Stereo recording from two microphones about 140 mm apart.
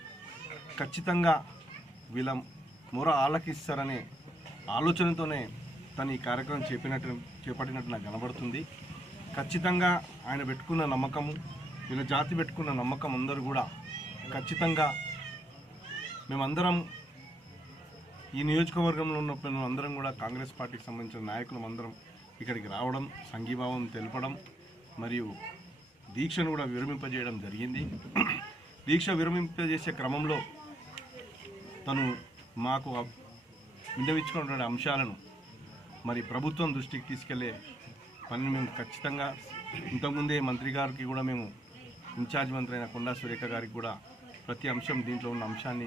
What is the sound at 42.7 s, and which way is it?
Speech, 15° left (ahead or behind).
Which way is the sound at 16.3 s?
30° left (ahead or behind).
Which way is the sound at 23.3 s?
Centre (ahead or behind).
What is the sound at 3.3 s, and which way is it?
A man's voice, 20° left (ahead or behind).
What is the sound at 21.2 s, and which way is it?
A man's voice, 5° left (ahead or behind).